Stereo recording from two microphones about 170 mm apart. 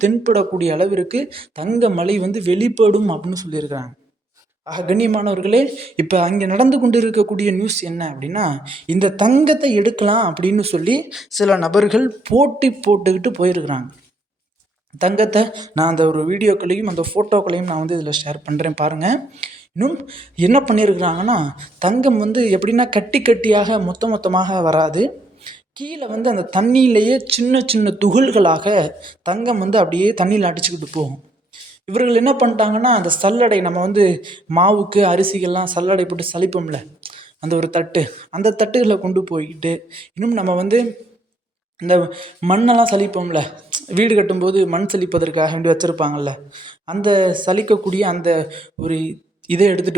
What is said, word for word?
தென்படக்கூடிய அளவிற்கு தங்க மலை வந்து வெளிப்படும் அப்படின்னு சொல்லியிருக்கிறாங்க. ஆக கண்ணியமானவர்களே, இப்போ அங்கே நடந்து கொண்டு இருக்கக்கூடிய நியூஸ் என்ன அப்படின்னா, இந்த தங்கத்தை எடுக்கலாம் அப்படின்னு சொல்லி சில நபர்கள் போட்டி போட்டுக்கிட்டு போயிருக்கிறாங்க. தங்கத்தை நான் அந்த ஒரு வீடியோக்களையும் அந்த ஃபோட்டோக்களையும் நான் வந்து இதில் ஷேர் பண்ணுறேன் பாருங்கள். இன்னும் என்ன பண்ணியிருக்கிறாங்கன்னா, தங்கம் வந்து எப்படின்னா கட்டி கட்டியாக மொத்த மொத்தமாக வராது, கீழே வந்து அந்த தண்ணியிலேயே சின்ன சின்ன துகள்களாக தங்கம் வந்து அப்படியே தண்ணியில் அடிச்சுக்கிட்டு போகும். இவர்கள் என்ன பண்ணிட்டாங்கன்னா, அந்த சல்லடை நம்ம வந்து மாவுக்கு அரிசிகள்லாம் சல்லடை போட்டு சலிப்போம்ல, அந்த ஒரு தட்டு, அந்த தட்டுகளை கொண்டு போய்கிட்டு, இன்னும் நம்ம வந்து இந்த மண்ணெல்லாம் சலிப்போம்ல, வீடு கட்டும்போது மண் சலிப்பதற்காக வேண்டி வச்சுருப்பாங்கள்ல, அந்த சலிக்கக்கூடிய அந்த ஒரு இதை எடுத்துகிட்டு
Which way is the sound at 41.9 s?
30° right (ahead or behind).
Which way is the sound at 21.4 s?
30° right (ahead or behind).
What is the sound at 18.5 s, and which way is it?
Speech, 50° right (ahead or behind).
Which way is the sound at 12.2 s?
35° right (ahead or behind).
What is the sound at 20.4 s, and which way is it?
Speech, 45° right (ahead or behind).